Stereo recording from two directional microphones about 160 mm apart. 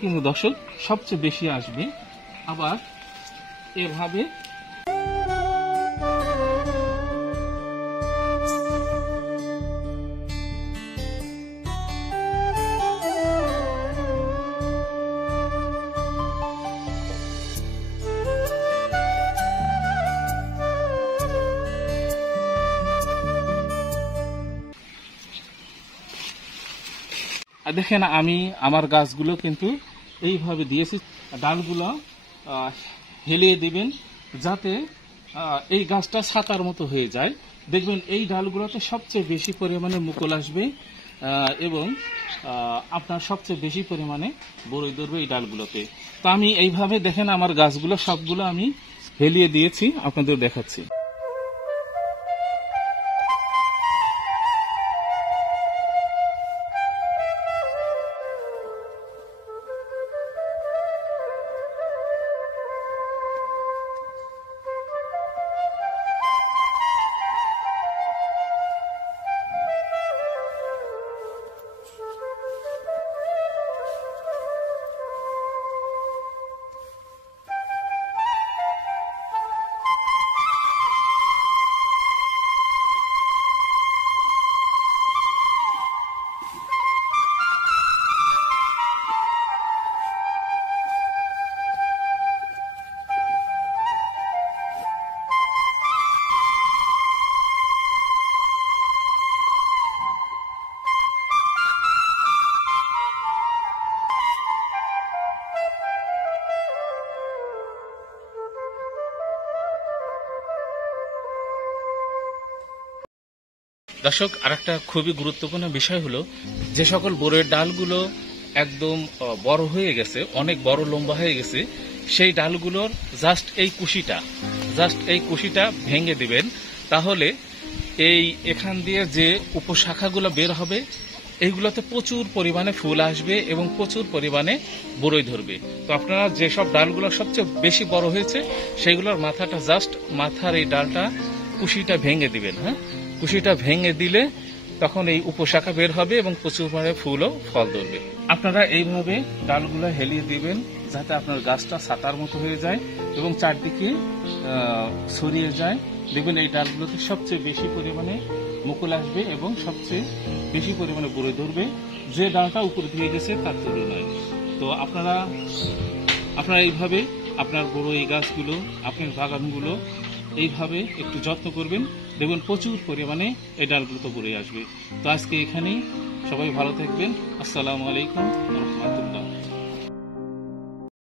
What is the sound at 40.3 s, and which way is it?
Speech, 25° left (ahead or behind).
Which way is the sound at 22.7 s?
Centre (ahead or behind).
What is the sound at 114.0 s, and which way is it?
Speech, centre (ahead or behind).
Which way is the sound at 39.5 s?
40° left (ahead or behind).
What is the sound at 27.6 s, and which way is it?
Speech, centre (ahead or behind).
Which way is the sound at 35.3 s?
30° left (ahead or behind).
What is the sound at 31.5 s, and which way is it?
Speech, 40° left (ahead or behind).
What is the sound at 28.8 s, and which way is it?
Speech, 20° left (ahead or behind).